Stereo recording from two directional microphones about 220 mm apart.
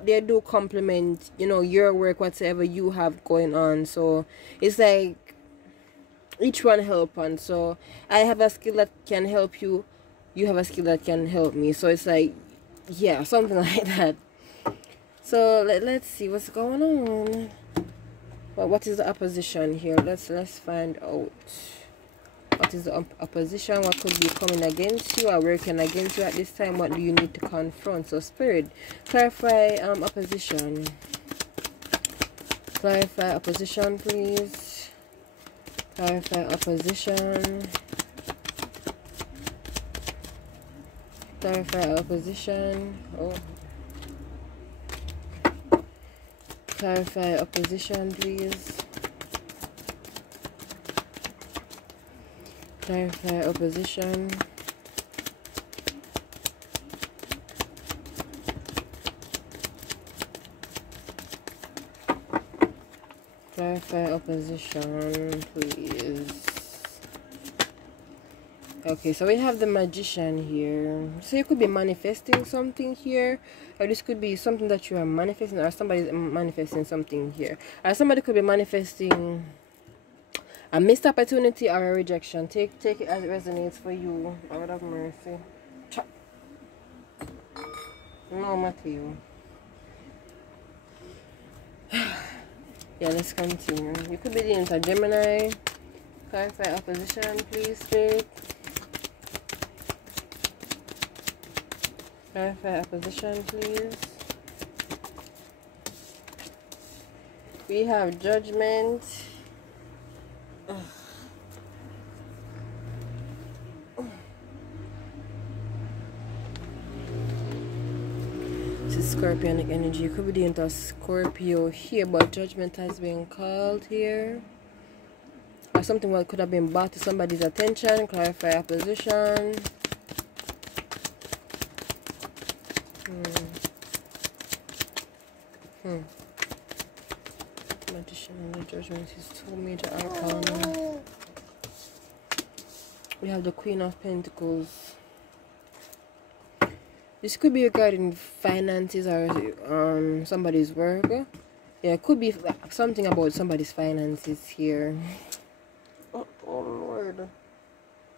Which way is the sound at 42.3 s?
45° left (ahead or behind).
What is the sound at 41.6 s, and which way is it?
Speech, 30° left (ahead or behind).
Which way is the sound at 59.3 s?
35° left (ahead or behind).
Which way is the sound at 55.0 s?
30° left (ahead or behind).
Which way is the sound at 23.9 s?
25° left (ahead or behind).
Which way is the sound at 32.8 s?
45° left (ahead or behind).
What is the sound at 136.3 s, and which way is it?
Typewriter, 35° left (ahead or behind).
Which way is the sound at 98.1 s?
30° left (ahead or behind).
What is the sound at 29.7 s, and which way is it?
Speech, 35° left (ahead or behind).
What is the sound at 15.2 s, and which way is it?
Speech, 45° left (ahead or behind).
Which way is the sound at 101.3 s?
30° left (ahead or behind).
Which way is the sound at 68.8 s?
45° left (ahead or behind).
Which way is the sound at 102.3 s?
45° left (ahead or behind).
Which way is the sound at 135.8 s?
45° left (ahead or behind).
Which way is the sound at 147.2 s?
45° left (ahead or behind).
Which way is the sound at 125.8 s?
45° left (ahead or behind).